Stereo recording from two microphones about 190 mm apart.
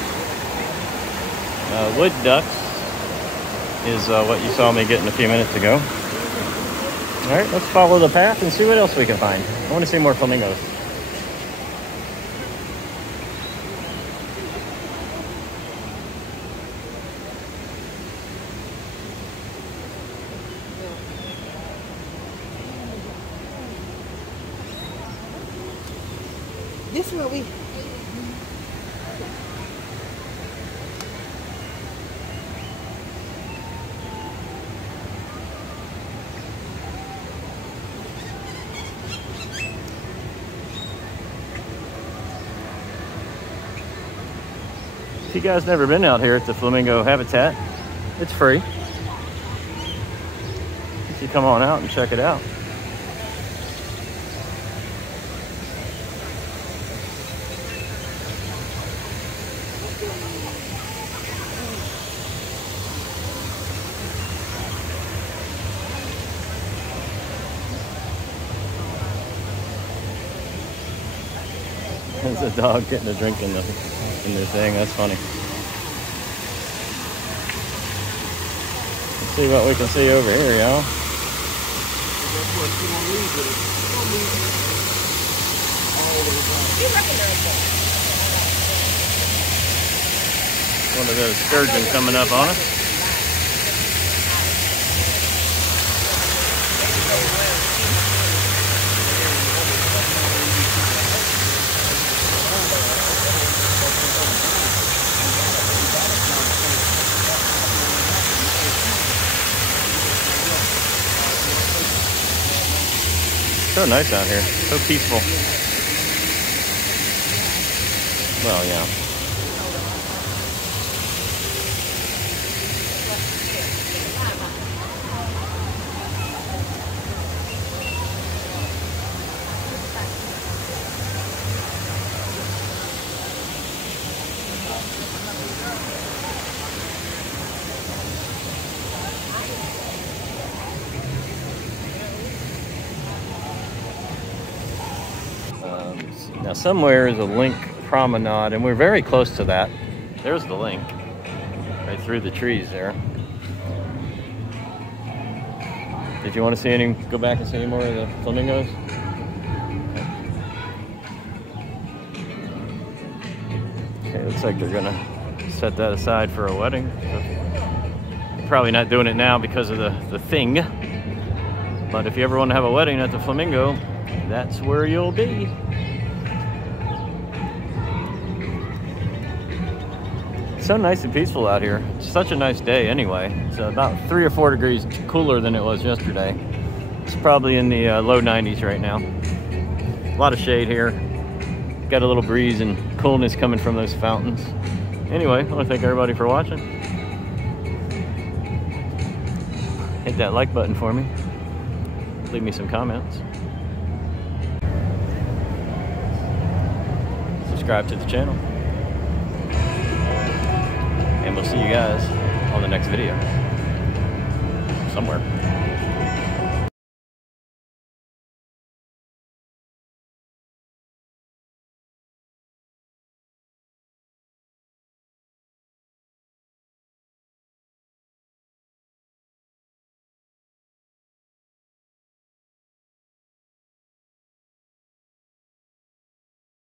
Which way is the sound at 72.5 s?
15° right (ahead or behind).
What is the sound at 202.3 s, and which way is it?
Speech, 5° right (ahead or behind).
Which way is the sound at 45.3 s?
15° right (ahead or behind).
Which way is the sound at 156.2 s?
15° right (ahead or behind).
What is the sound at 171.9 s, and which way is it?
Speech, 10° right (ahead or behind).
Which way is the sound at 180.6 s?
15° right (ahead or behind).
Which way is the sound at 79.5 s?
30° right (ahead or behind).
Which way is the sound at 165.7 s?
10° right (ahead or behind).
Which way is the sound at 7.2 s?
10° right (ahead or behind).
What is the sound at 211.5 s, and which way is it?
Speech, 45° left (ahead or behind).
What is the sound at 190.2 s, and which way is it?
Speech, 5° right (ahead or behind).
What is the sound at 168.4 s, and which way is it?
Speech, 5° right (ahead or behind).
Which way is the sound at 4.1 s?
Centre (ahead or behind).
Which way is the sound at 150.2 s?
5° left (ahead or behind).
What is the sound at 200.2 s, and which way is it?
Speech, 10° right (ahead or behind).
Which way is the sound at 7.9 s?
25° right (ahead or behind).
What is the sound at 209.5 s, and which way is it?
Music, 50° left (ahead or behind).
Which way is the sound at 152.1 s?
5° right (ahead or behind).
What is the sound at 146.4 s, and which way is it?
Speech, 20° right (ahead or behind).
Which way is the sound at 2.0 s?
Centre (ahead or behind).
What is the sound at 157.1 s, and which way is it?
Speech, 30° right (ahead or behind).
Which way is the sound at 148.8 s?
Centre (ahead or behind).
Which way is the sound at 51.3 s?
15° right (ahead or behind).